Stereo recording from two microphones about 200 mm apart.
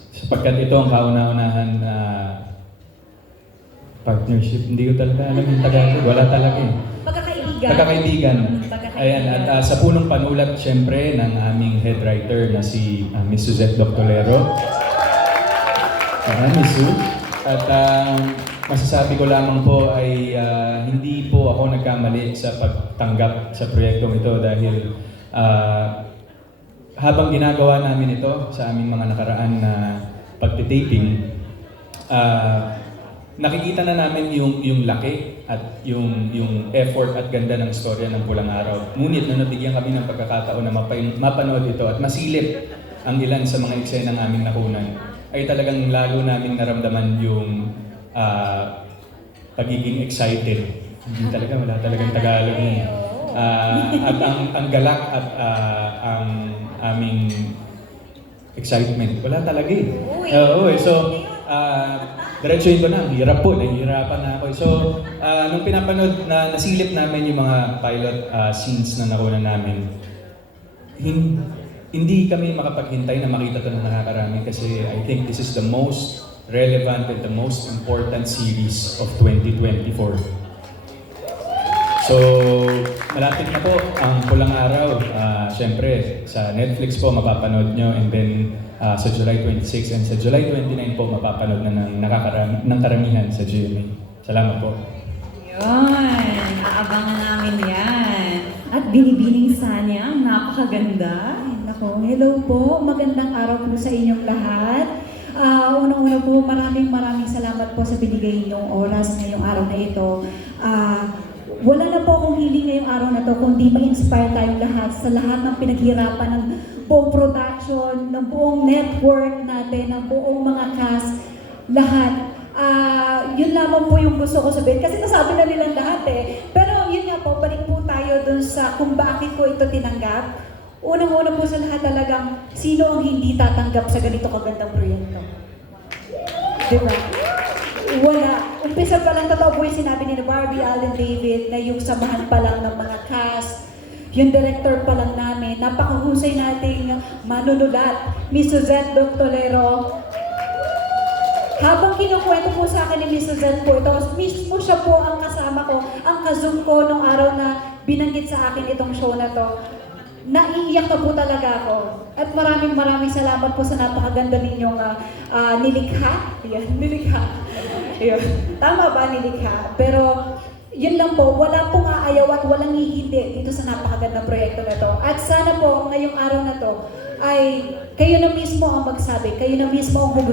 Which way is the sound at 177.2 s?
45° right (ahead or behind).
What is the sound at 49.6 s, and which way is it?
A man's voice, 45° right (ahead or behind).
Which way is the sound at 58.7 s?
45° right (ahead or behind).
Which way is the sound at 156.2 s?
45° right (ahead or behind).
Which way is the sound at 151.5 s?
45° right (ahead or behind).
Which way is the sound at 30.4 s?
45° right (ahead or behind).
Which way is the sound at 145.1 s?
45° right (ahead or behind).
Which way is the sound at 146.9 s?
45° right (ahead or behind).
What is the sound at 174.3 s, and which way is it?
A woman's voice, 45° right (ahead or behind).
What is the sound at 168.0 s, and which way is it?
A woman's voice, 45° right (ahead or behind).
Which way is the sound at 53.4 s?
45° right (ahead or behind).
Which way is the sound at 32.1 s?
45° right (ahead or behind).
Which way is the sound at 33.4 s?
45° right (ahead or behind).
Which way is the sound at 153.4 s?
45° right (ahead or behind).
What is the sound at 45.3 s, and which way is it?
A man's voice, 45° right (ahead or behind).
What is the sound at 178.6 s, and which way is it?
A woman's voice, 45° right (ahead or behind).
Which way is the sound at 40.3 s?
40° right (ahead or behind).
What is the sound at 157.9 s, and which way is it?
A woman's voice, 45° right (ahead or behind).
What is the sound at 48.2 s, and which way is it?
A man's voice, 45° right (ahead or behind).